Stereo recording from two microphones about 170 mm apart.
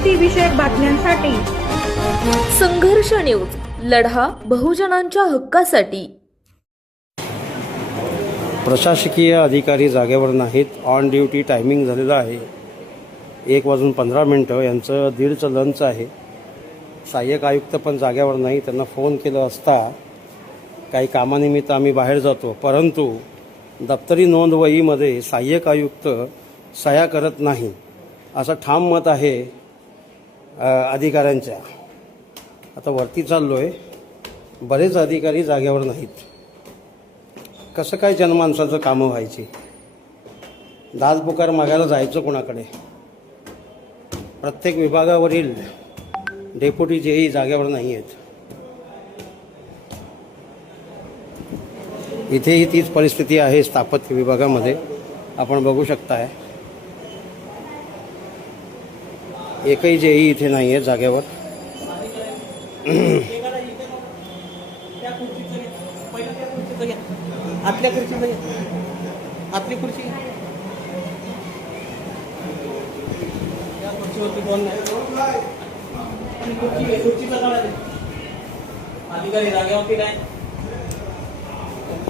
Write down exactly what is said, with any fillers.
विषयक बातम्यांसाठी संघर्ष न्यूज, लढा बहुजनांच्या हक्कासाठी। प्रशासकीय अधिकारी जागेवर नाहीत, ऑन ड्युटी टायमिंग झालेला आहे एक वाजून पंधरा मिनटं, यांचं दीडचं लंच आहे। सहाय्यक आयुक्त पण जागेवर नाही, त्यांना फोन केला असता काही कामानिमित्त आम्ही बाहेर जातो, परंतु दप्तरी नोंदवहीमध्ये सहाय्यक आयुक्त सह्या करत नाही असं ठाम मत आहे अधिकाऱ्यांच्या। आता वरती चाललो आहे, बरेच अधिकारी जागेवर नाहीत। कसं काय जनमानसाचं कामं व्हायची? दाद पुकार मागायला जायचं कोणाकडे? प्रत्येक विभागावरील डेप्युटी जेई जागेवर नाही आहेत। इथेही तीच परिस्थिती आहे स्थापत्य विभागामध्ये, आपण बघू शकताय। एकही जेई इथे नाही आहे जागेवर। आपली खुर्ची अधिकारी जागेवरती नाही।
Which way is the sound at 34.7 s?
35° left (ahead or behind).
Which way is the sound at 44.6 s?
85° left.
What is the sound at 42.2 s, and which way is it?
Speech, 50° left (ahead or behind).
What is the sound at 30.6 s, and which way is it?
A man's voice, 35° left (ahead or behind).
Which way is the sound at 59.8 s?
40° left (ahead or behind).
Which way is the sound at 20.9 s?
35° left (ahead or behind).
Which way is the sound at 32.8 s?
40° left (ahead or behind).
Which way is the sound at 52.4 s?
35° left (ahead or behind).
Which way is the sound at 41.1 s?
35° left (ahead or behind).